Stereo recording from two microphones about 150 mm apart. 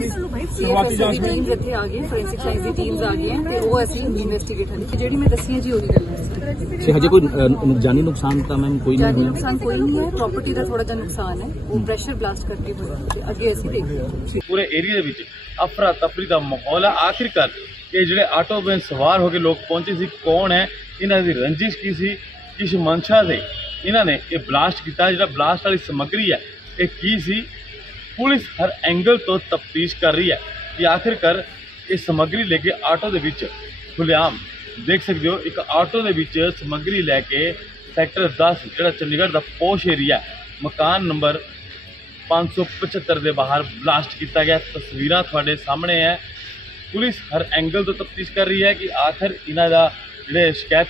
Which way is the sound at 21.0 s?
15° right (ahead or behind).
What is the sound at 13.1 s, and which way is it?
Speech, 20° left (ahead or behind).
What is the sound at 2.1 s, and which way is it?
Speech, 40° left (ahead or behind).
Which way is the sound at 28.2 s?
10° right (ahead or behind).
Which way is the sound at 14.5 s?
10° right (ahead or behind).